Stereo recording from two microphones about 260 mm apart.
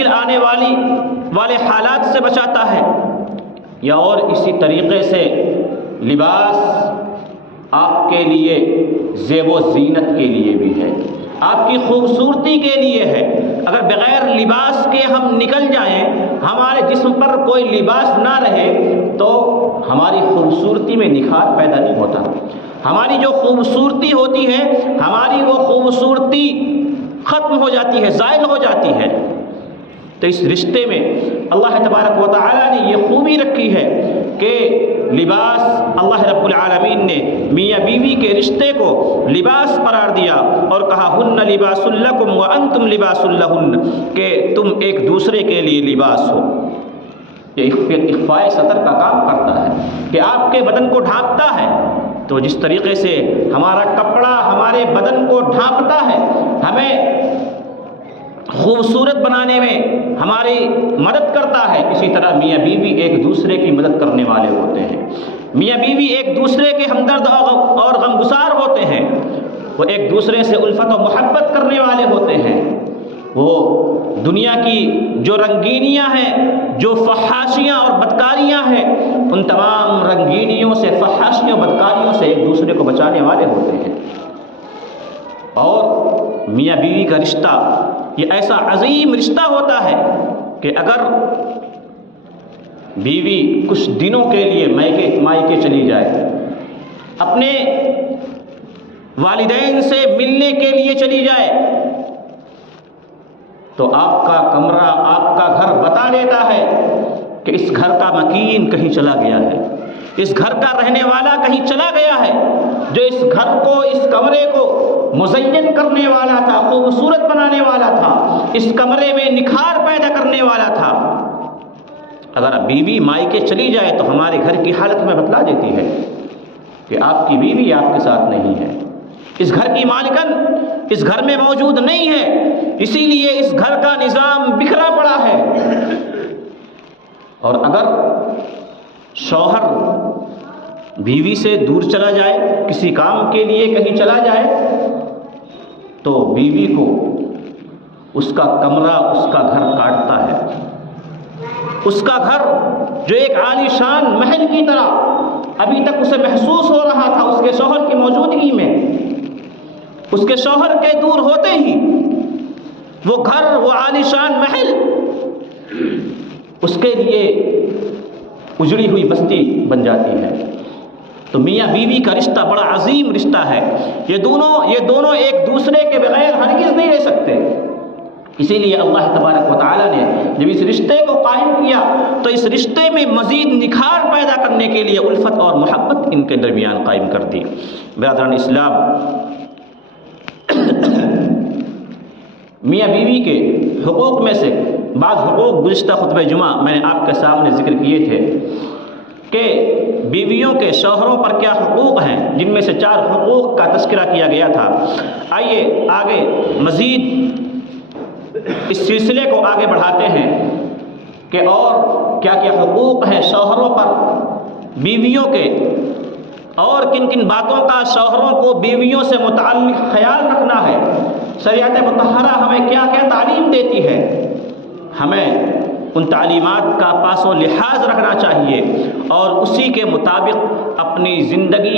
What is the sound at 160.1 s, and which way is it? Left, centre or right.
A man's voice, right.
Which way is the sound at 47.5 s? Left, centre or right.
Right.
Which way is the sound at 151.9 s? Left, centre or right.
Right.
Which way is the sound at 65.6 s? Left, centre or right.
Right.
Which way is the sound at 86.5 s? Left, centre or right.
Right.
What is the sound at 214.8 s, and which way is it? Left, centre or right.
A man's voice, right.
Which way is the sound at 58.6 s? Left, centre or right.
Right.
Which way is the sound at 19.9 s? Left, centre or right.
Right.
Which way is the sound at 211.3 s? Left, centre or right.
Right.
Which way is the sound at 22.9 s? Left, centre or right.
Right.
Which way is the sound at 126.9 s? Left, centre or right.
Right.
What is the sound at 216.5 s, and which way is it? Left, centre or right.
A man's voice, right.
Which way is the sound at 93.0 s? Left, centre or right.
Right.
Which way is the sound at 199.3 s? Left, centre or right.
Right.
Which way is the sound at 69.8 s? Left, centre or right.
Right.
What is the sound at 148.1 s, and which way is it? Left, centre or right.
A man's voice, right.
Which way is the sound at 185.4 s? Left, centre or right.
Right.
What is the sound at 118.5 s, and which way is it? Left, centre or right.
A man's voice, right.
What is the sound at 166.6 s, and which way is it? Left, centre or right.
A man's voice, right.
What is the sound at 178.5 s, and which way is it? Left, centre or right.
A man's voice, right.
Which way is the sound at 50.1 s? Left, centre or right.
Right.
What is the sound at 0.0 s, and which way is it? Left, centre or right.
A man's voice, right.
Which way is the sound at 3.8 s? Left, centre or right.
Right.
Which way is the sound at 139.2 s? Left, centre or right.
Right.